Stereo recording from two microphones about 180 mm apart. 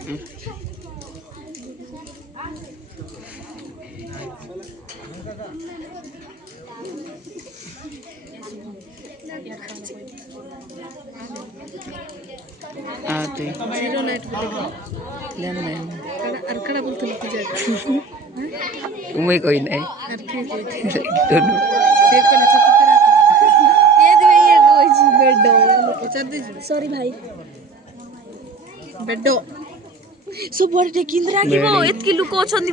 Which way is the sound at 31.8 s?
25° right (ahead or behind).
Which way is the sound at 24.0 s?
45° right (ahead or behind).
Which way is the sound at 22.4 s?
55° right (ahead or behind).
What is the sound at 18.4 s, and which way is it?
Speech, 55° right (ahead or behind).